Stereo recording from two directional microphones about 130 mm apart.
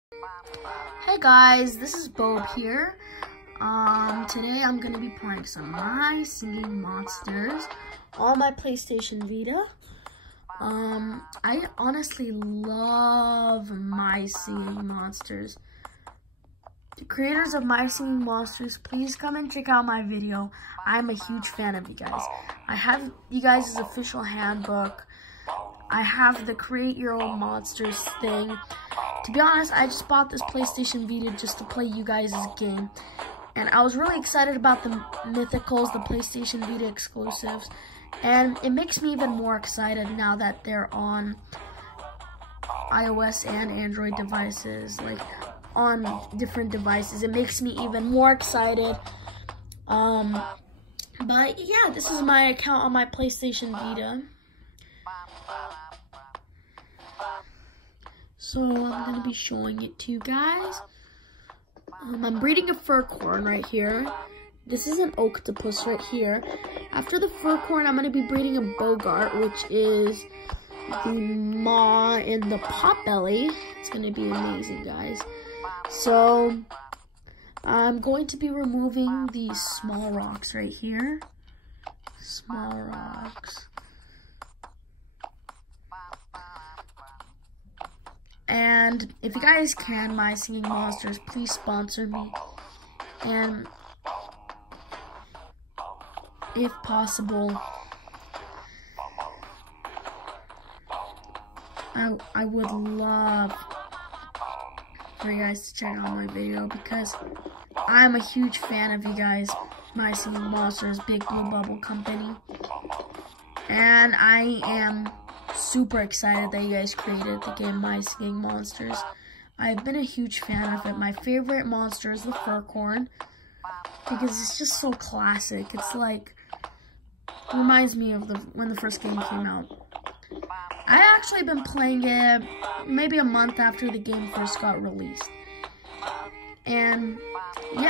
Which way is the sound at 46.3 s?
30° right (ahead or behind).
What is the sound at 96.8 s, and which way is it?
Speech, 30° right (ahead or behind).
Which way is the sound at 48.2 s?
45° right (ahead or behind).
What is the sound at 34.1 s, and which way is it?
Speech, 35° right (ahead or behind).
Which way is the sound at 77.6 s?
30° right (ahead or behind).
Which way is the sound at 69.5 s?
35° right (ahead or behind).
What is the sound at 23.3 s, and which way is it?
A woman's voice, 30° right (ahead or behind).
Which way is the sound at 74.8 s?
30° right (ahead or behind).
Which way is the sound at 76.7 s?
10° right (ahead or behind).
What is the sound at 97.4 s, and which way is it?
Speech, centre (ahead or behind).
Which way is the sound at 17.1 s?
25° right (ahead or behind).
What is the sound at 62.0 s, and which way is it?
Speech, 35° right (ahead or behind).